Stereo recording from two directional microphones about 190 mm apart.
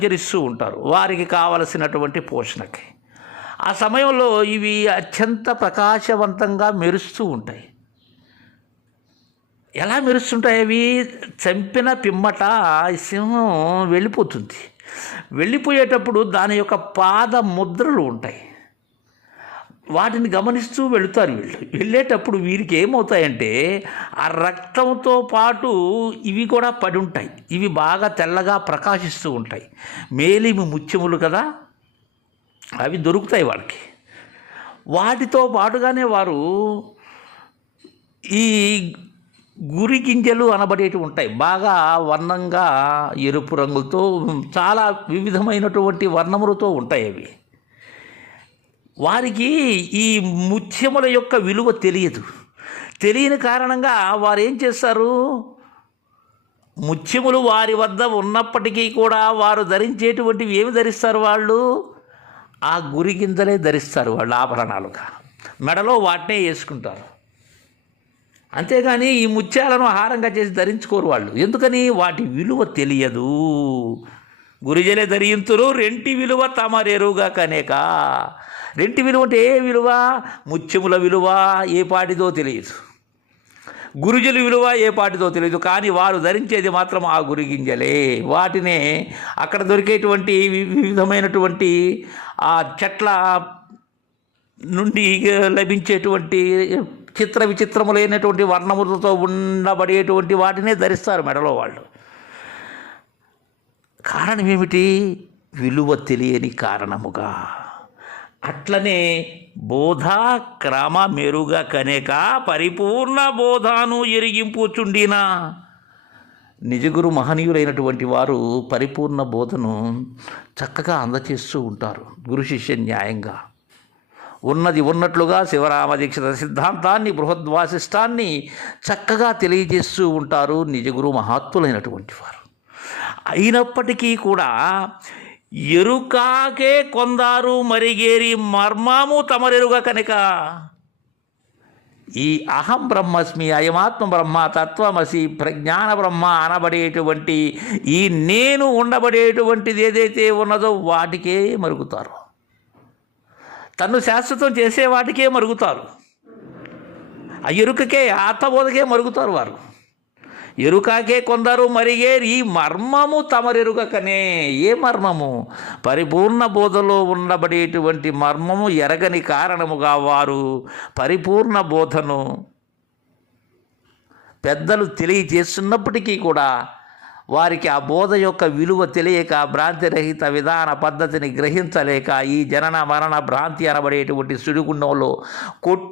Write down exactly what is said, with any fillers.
గరిస్తూ ఉంటారు వారికి కావలసినటువంటి పోషణకి. ఆ సమయంలో ఇవి అత్యంత ప్రకాశవంతంగా మెరుస్తూ ఉంటాయి. ఎలా మెరుస్తుంటాయి అవి? చంపిన పిమ్మట సింహం వెళ్ళిపోతుంది. వెళ్ళిపోయేటప్పుడు దాని యొక్క పాద ముద్రలు ఉంటాయి. వాటిని గమనిస్తూ వెళుతారు వీళ్ళు. వెళ్ళేటప్పుడు వీరికి ఏమవుతాయంటే ఆ రక్తంతో పాటు ఇవి కూడా పడి ఉంటాయి. ఇవి బాగా తెల్లగా ప్రకాశిస్తూ ఉంటాయి. మేలిమి ముత్యములు కదా, అవి దొరుకుతాయి వాళ్ళకి. వాటితో పాటుగానే వారు ఈ గురి గింజలు అనబడేటివి ఉంటాయి. బాగా వర్ణంగా ఎరుపు రంగులతో చాలా వివిధమైనటువంటి వర్ణములతో ఉంటాయి అవి. వారికి ఈ ముత్యముల యొక్క విలువ తెలియదు. తెలియని కారణంగా వారు ఏం చేస్తారు, ముత్యములు వారి వద్ద ఉన్నప్పటికీ కూడా వారు ధరించేటువంటివి ఏమి ధరిస్తారు? వాళ్ళు ఆ గురి గింజలే ధరిస్తారు వాళ్ళు ఆభరణాలుగా. మెడలో వాటినే వేసుకుంటారు. అంతేగాని ఈ ముత్యాలను ఆహారంగా చేసి ధరించుకోరు వాళ్ళు. ఎందుకని? వాటి విలువ తెలియదు. గురిజలే ధరింతురు రెంటి విలువ తమరెరుగా కనేక. రెంటి విలువ అంటే ఏ విలువ? ముత్యముల విలువ ఏ పాటిదో తెలియదు, గురుజుల విలువ ఏ పాటిదో తెలియదు. కానీ వారు ధరించేది మాత్రం ఆ గురి గింజలే. వాటినే అక్కడ దొరికేటువంటి వివిధమైనటువంటి ఆ చెట్ల నుండి లభించేటువంటి చిత్ర విచిత్రములైనటువంటి వర్ణములతో ఉండబడేటువంటి వాటినే ధరిస్తారు మెడలో వాళ్ళు. కారణం ఏమిటి? విలువ తెలియని కారణముగా. అట్లనే బోధ క్రమ మెరుగ కనేక పరిపూర్ణ బోధను ఎరిగింపుచుండిన. నిజగురు మహనీయులైనటువంటి వారు పరిపూర్ణ బోధను చక్కగా అందచేస్తూ ఉంటారు గురు శిష్య న్యాయంగా. ఉన్నది ఉన్నట్లుగా శివరామ దీక్షిత సిద్ధాంతాన్ని, బృహద్వాసిష్టాన్ని చక్కగా తెలియజేస్తూ ఉంటారు నిజగురు మహాత్ములైనటువంటి వారు. అయినప్పటికీ కూడా ఎరుకాకే కొందారు మరిగేరి మర్మము తమరెరుగ కనుక. ఈ అహం బ్రహ్మస్మి, అయమాత్మ బ్రహ్మ, తత్వమసి, ప్రజ్ఞాన బ్రహ్మ అనబడేటువంటి ఈ నేను ఉండబడేటువంటిది ఏదైతే ఉన్నదో వాటికే మరుగుతారు. తన్ను శాశ్వతం చేసే వాటికే మరుగుతారు. ఆ ఎరుకకే, ఆత్మబోధకే మరుగుతారు వారు. ఎరుకాకే కొందరు మరిగేరి ఈ మర్మము తమరెరుగకనే. ఏ మర్మము? పరిపూర్ణ బోధలో ఉండబడేటువంటి మర్మము ఎరగని కారణముగా వారు పరిపూర్ణ బోధను పెద్దలు తెలియజేస్తున్నప్పటికీ కూడా వారికి ఆ బోధ యొక్క విలువ తెలియక, భ్రాంతిరహిత విధాన పద్ధతిని గ్రహించలేక ఈ జనన మరణ భ్రాంతి అనబడేటువంటి సుడిగుండంలో కొట్టి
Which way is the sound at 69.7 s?
40° left (ahead or behind).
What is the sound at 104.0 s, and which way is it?
A man's voice, 40° left (ahead or behind).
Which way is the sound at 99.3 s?
20° left (ahead or behind).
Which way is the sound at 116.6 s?
25° left (ahead or behind).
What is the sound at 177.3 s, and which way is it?
A man's voice, 35° left (ahead or behind).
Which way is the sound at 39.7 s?
55° left (ahead or behind).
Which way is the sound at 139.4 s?
40° left (ahead or behind).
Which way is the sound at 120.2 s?
35° left (ahead or behind).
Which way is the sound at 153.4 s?
25° left (ahead or behind).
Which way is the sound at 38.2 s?
40° left (ahead or behind).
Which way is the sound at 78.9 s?
45° left (ahead or behind).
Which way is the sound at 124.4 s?
40° left (ahead or behind).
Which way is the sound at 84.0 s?
30° left (ahead or behind).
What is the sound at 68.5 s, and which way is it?
Speech, 50° left (ahead or behind).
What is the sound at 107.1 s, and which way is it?
A man's voice, 40° left (ahead or behind).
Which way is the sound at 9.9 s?
55° left (ahead or behind).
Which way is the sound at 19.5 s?
45° left (ahead or behind).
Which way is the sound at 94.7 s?
35° left (ahead or behind).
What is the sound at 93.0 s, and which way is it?
Speech, 30° left (ahead or behind).